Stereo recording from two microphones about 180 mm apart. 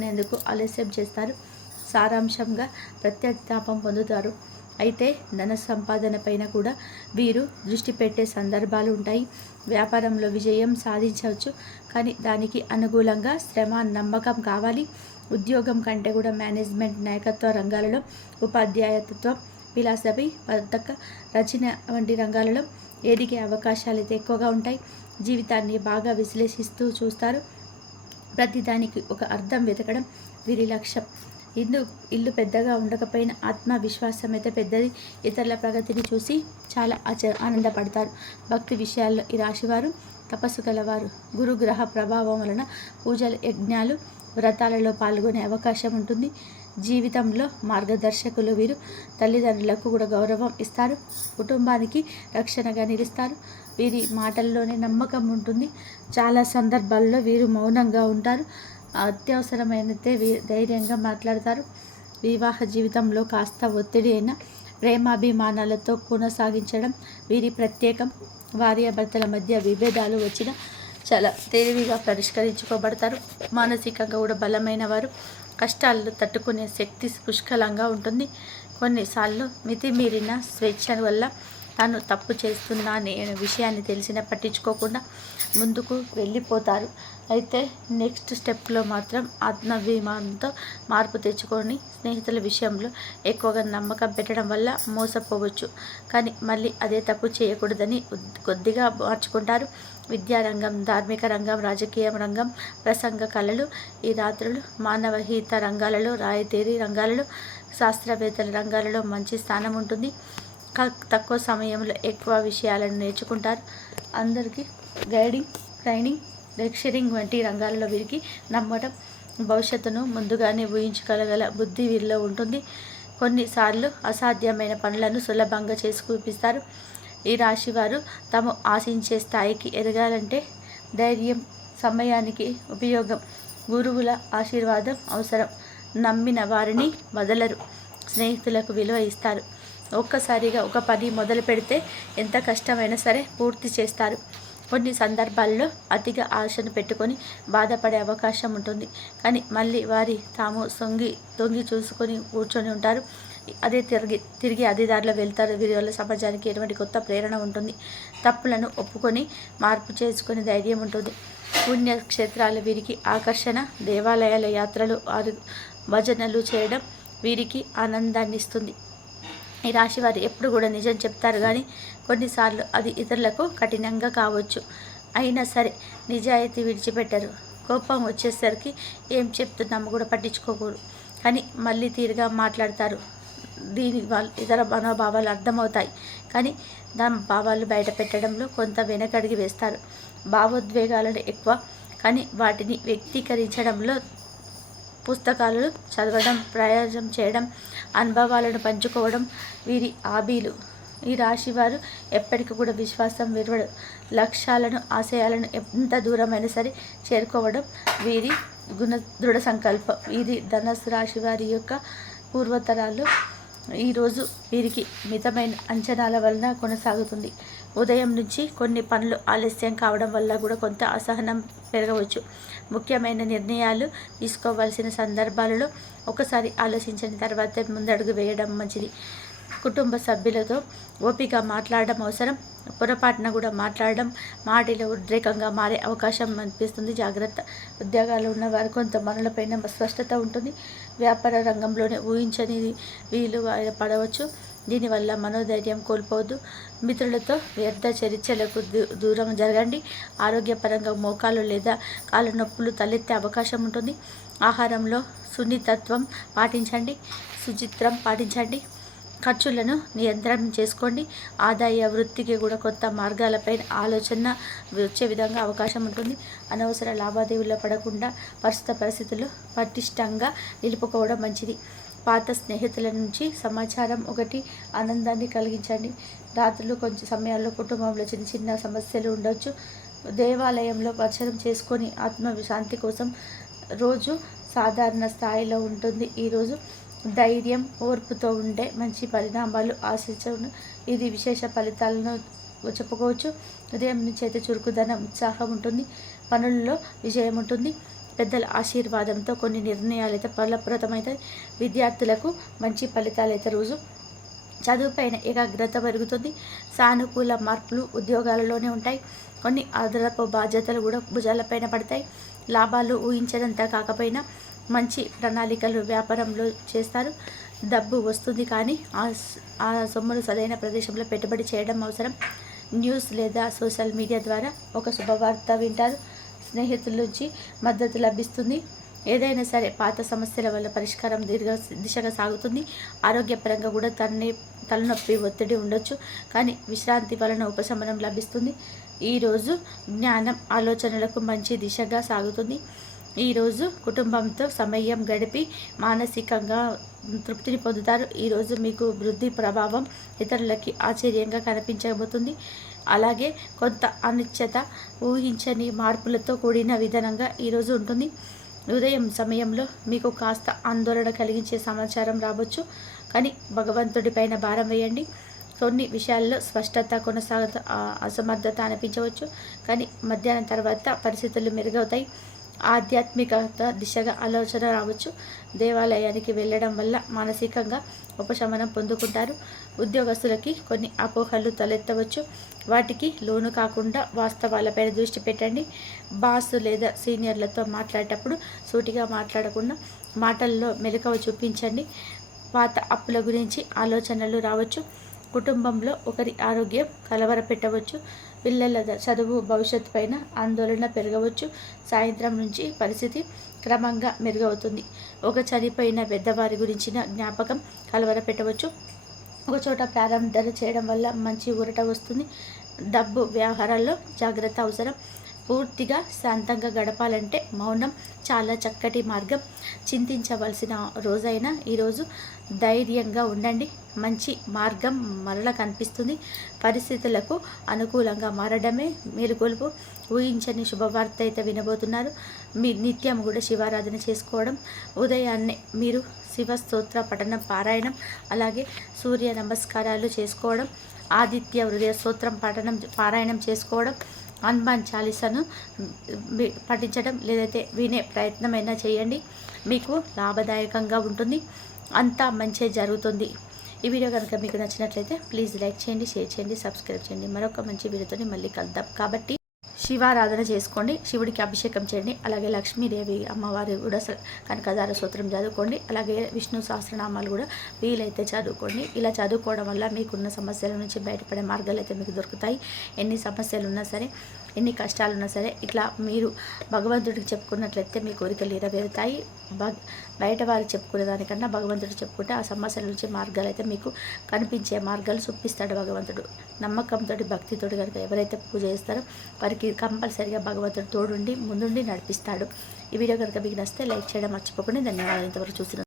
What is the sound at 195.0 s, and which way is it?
Speech, 10° left (ahead or behind).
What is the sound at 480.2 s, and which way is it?
Speech, 15° left (ahead or behind).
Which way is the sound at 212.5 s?
15° left (ahead or behind).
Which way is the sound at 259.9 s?
10° left (ahead or behind).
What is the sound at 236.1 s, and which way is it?
Speech, 10° left (ahead or behind).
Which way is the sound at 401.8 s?
20° left (ahead or behind).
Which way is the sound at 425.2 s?
20° left (ahead or behind).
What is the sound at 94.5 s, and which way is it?
A woman's voice, 10° left (ahead or behind).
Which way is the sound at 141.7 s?
10° left (ahead or behind).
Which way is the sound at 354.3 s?
20° left (ahead or behind).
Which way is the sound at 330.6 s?
15° left (ahead or behind).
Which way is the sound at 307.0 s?
15° left (ahead or behind).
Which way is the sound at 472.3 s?
15° left (ahead or behind).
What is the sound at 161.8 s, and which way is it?
Speech, 10° left (ahead or behind).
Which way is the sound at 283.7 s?
15° left (ahead or behind).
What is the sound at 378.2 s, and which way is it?
A woman's voice, 25° left (ahead or behind).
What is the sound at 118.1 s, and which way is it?
A woman's voice, 10° left (ahead or behind).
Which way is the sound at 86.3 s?
10° left (ahead or behind).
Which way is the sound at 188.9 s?
15° left (ahead or behind).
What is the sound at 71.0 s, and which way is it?
Speech, 25° left (ahead or behind).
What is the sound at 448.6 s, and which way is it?
Speech, 15° left (ahead or behind).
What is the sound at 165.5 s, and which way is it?
Speech, 10° left (ahead or behind).